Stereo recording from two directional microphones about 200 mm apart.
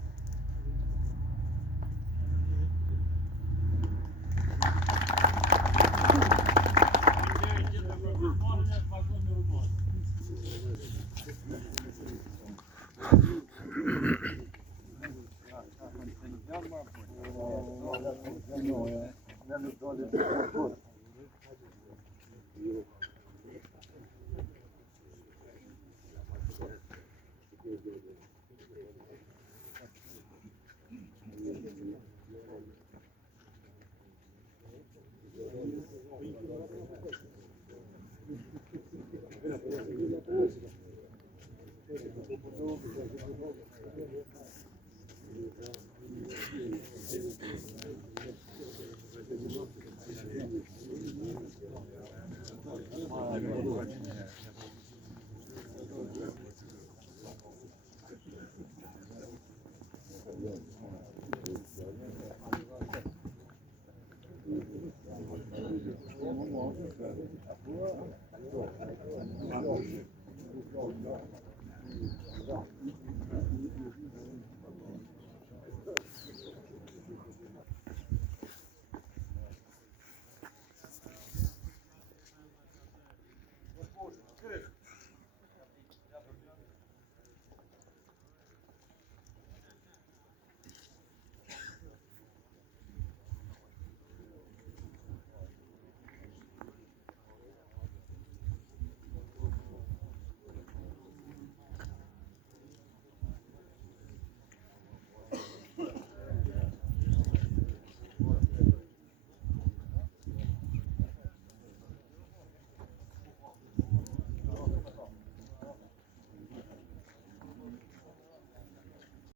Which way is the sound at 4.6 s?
40° left (ahead or behind).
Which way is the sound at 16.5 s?
Centre (ahead or behind).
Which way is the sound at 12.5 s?
5° left (ahead or behind).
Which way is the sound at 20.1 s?
35° right (ahead or behind).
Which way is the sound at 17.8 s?
Centre (ahead or behind).